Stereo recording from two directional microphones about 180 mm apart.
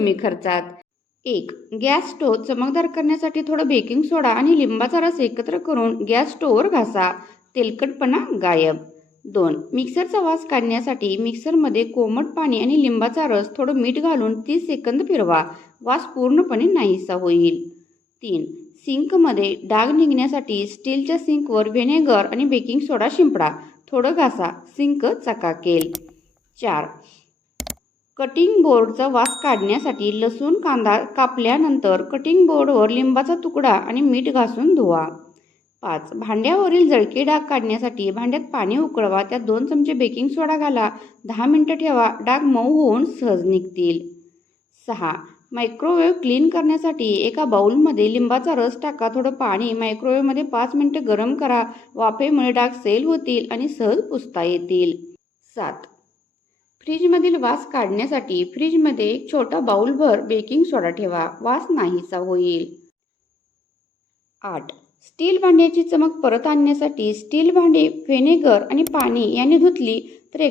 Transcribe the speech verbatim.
कमी खर्चात. एक. गॅस स्टोव चमकदार करण्यासाठी थोडं बेकिंग सोडा आणि लिंबाचा रस एकत्र करून गॅस स्टोववर घासा, तेलकटपणा गायब. दोन. मिक्सरचा वास काढण्यासाठी मिक्सरमध्ये कोमट पाणी आणि लिंबाचा रस थोडं मीठ घालून तीस सेकंद फिरवा, वास पूर्णपणे नाहीसा होईल. तीन. सिंकमध्ये डाग निघण्यासाठी स्टीलच्या सिंकवर व्हिनेगर आणि बेकिंग सोडा शिंपडा, थोडं घासा, सिंक चकाकेल. चार. कटिंग बोर्डचा वास काढण्यासाठी लसूण कांदा कापल्यानंतर कटिंग बोर्डवर लिंबाचा तुकडा आणि मीठ घासून धुवा. पाच. भांड्यावरील जळके डाग काढण्यासाठी भांड्यात पाणी उकळवा, त्यात दोन चमचे बेकिंग सोडा घाला, दहा मिनटं ठेवा, डाग मऊ होऊन सहज निघतील. सहा. मायक्रोवेव्ह क्लीन करण्यासाठी एका बाउलमध्ये लिंबाचा रस टाका, थोडं पाणी मायक्रोवेव्हमध्ये पाच मिनटं गरम करा, वाफेमुळे डाग सैल होतील आणि सहज पुसता येतील. सात. फ्रीजमधील वास काढण्यासाठी फ्रीजमध्ये एक छोटा बाउलभर बेकिंग सोडा ठेवा, वास नाहीसा होईल. आठ. स्टील भांड्याची चमक परत आणण्यासाठी स्टील भांडी व्हिनेगर आणि पाणी याने धुतली तर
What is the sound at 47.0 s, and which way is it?
A woman's voice, 10° left (ahead or behind).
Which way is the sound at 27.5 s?
Centre (ahead or behind).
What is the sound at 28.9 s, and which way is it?
A woman's voice, 10° left (ahead or behind).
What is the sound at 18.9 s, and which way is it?
A woman's voice, 10° left (ahead or behind).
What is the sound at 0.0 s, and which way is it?
A woman's voice, 25° left (ahead or behind).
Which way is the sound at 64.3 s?
15° left (ahead or behind).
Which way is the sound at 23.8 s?
10° left (ahead or behind).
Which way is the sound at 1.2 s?
10° left (ahead or behind).